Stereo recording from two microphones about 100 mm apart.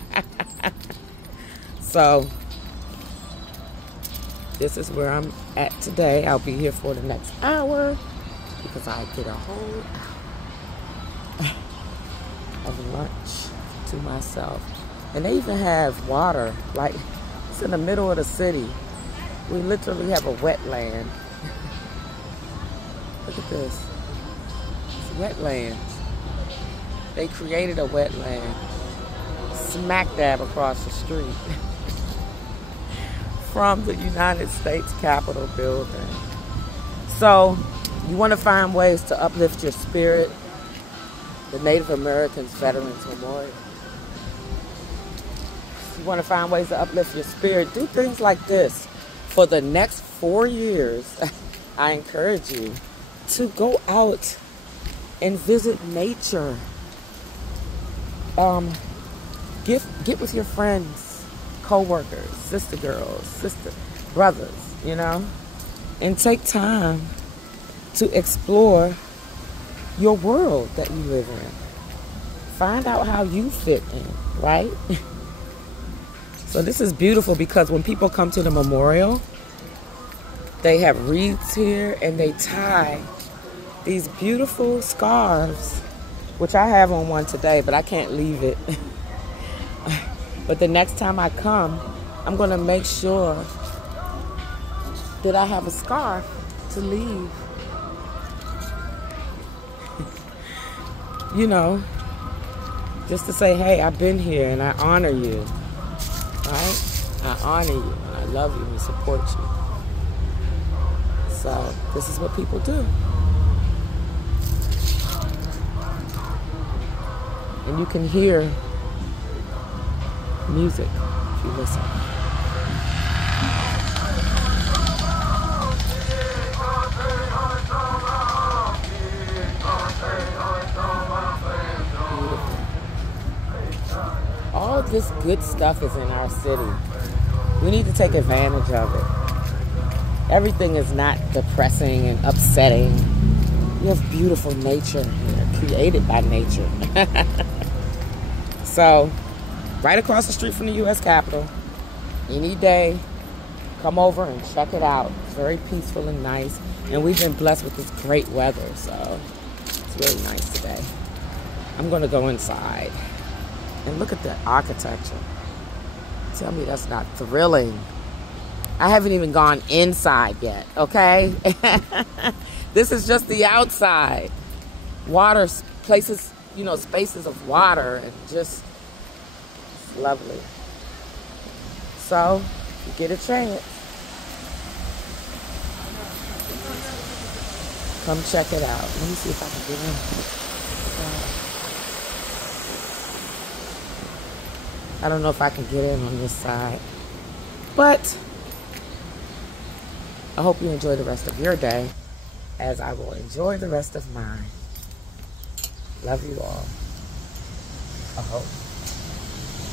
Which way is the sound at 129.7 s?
10° left (ahead or behind).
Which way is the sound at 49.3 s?
65° left (ahead or behind).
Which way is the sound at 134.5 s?
75° left (ahead or behind).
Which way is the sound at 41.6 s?
40° left (ahead or behind).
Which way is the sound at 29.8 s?
Centre (ahead or behind).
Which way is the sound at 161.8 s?
90° left.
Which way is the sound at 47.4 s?
40° left (ahead or behind).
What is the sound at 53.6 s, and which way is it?
Speech, 90° left.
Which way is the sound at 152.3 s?
50° left (ahead or behind).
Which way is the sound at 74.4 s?
90° left.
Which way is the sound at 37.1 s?
15° left (ahead or behind).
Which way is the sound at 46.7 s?
25° left (ahead or behind).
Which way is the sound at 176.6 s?
55° left (ahead or behind).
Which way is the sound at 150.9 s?
55° left (ahead or behind).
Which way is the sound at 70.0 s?
55° left (ahead or behind).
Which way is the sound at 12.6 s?
30° left (ahead or behind).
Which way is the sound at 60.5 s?
25° left (ahead or behind).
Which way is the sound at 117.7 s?
35° left (ahead or behind).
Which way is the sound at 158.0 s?
90° left.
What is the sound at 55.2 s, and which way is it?
A woman's voice, 80° left.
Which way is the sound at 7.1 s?
55° left (ahead or behind).